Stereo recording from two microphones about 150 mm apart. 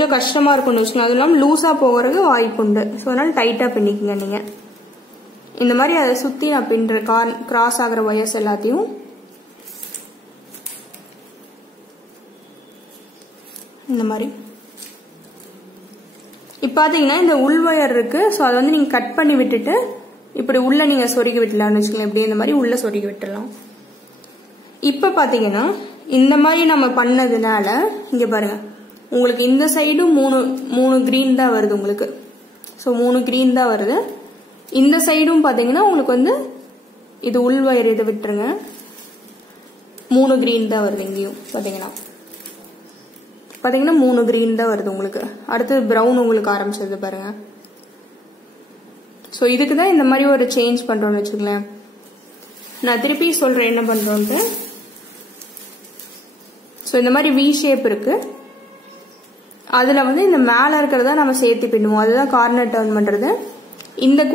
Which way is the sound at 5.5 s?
25° left (ahead or behind).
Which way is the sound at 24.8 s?
25° left (ahead or behind).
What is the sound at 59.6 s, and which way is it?
A woman's voice, 25° left (ahead or behind).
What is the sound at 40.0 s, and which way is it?
A woman's voice, 30° left (ahead or behind).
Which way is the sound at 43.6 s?
20° left (ahead or behind).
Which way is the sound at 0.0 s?
30° left (ahead or behind).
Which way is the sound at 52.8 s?
25° left (ahead or behind).